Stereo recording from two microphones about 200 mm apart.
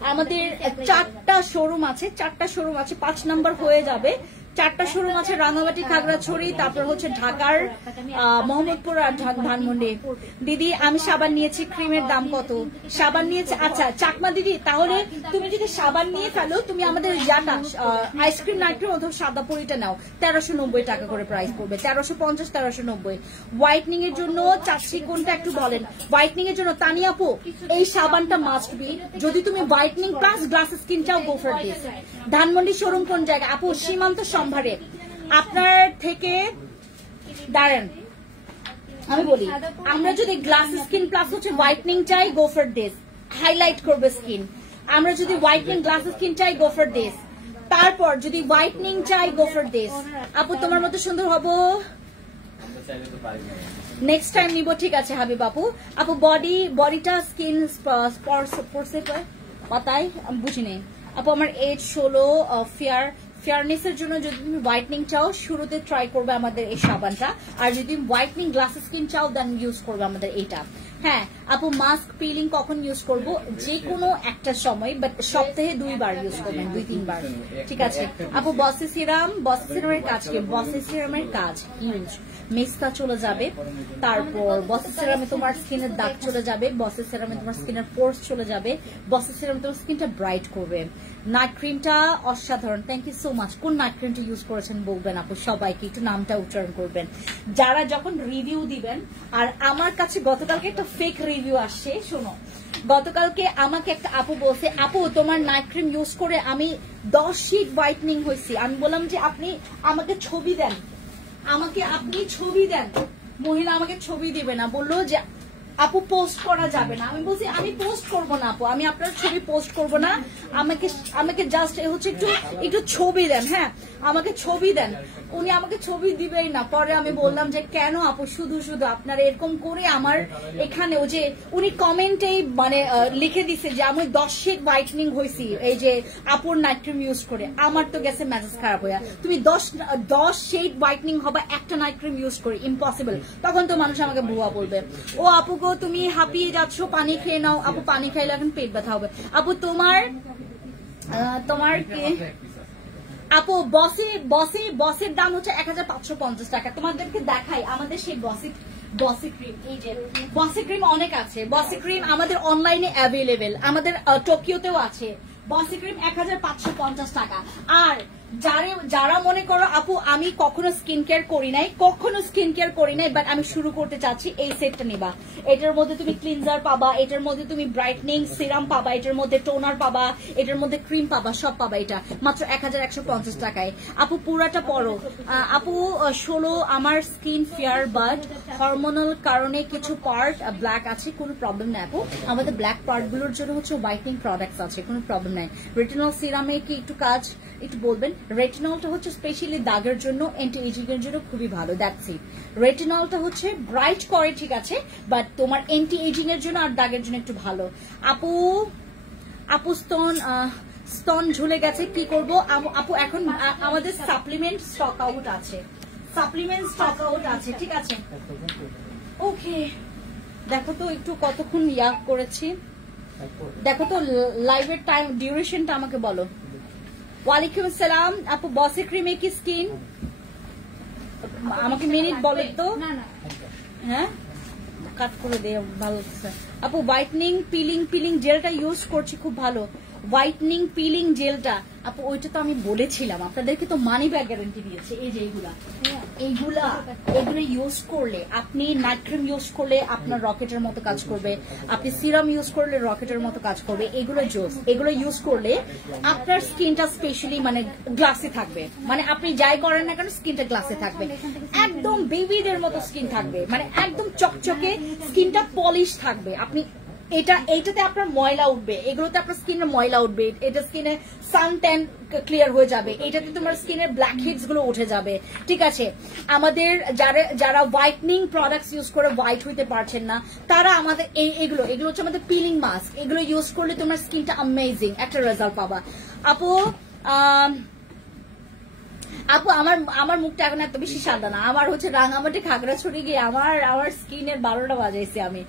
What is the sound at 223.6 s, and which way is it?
A woman's voice, 20° right (ahead or behind).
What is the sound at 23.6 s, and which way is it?
A woman's voice, 15° right (ahead or behind).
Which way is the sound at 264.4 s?
15° right (ahead or behind).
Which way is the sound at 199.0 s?
15° right (ahead or behind).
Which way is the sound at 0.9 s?
15° right (ahead or behind).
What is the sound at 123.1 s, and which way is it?
A woman's voice, 15° right (ahead or behind).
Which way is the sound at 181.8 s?
15° right (ahead or behind).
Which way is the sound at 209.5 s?
15° right (ahead or behind).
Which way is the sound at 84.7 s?
15° right (ahead or behind).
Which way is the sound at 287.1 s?
15° right (ahead or behind).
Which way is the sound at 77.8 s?
15° right (ahead or behind).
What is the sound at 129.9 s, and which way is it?
A woman's voice, 15° right (ahead or behind).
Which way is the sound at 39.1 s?
15° right (ahead or behind).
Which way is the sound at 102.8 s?
15° right (ahead or behind).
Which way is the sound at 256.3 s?
15° right (ahead or behind).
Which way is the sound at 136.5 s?
15° right (ahead or behind).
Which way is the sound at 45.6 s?
15° right (ahead or behind).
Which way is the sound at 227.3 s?
15° right (ahead or behind).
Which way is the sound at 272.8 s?
15° right (ahead or behind).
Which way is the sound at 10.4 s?
15° right (ahead or behind).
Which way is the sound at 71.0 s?
15° right (ahead or behind).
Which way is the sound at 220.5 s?
15° right (ahead or behind).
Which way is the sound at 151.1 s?
10° right (ahead or behind).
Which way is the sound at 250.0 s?
20° right (ahead or behind).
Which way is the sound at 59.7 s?
15° right (ahead or behind).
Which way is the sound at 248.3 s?
10° right (ahead or behind).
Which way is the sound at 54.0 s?
15° right (ahead or behind).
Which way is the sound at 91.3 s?
15° right (ahead or behind).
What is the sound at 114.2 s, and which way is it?
A woman's voice, 15° right (ahead or behind).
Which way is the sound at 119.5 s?
15° right (ahead or behind).